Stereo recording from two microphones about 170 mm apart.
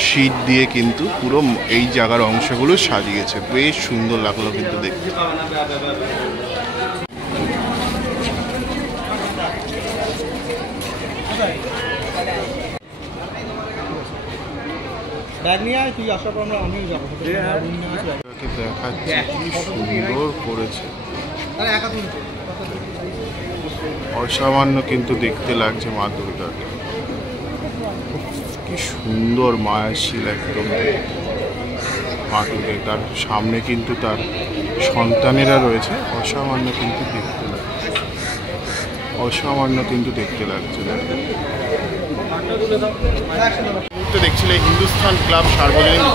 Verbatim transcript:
Sheet দিয়ে কিন্তু পুরো এই জায়গার অংশগুলো সাজিয়েছে, বেশ সুন্দর লাগলো কিন্তু দেখতে। সুন্দর করেছে, অসামান্য কিন্তু দেখতে লাগছে মা দুর্গাকে, কি সুন্দর মায়াশীল একদম মা দুর্গা। তার সামনে কিন্তু তার সন্তানেরা রয়েছে, অসামান্য কিন্তু দেখতে লাগছে, অসামান্য কিন্তু দেখতে লাগছে। দেখছিলে হিন্দুস্তান ক্লাব সার্বজনীন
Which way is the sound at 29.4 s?
Centre (ahead or behind).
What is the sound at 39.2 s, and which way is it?
Speech, centre (ahead or behind).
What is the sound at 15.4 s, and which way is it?
A man's voice, 45° right (ahead or behind).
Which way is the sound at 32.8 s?
Centre (ahead or behind).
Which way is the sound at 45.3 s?
Centre (ahead or behind).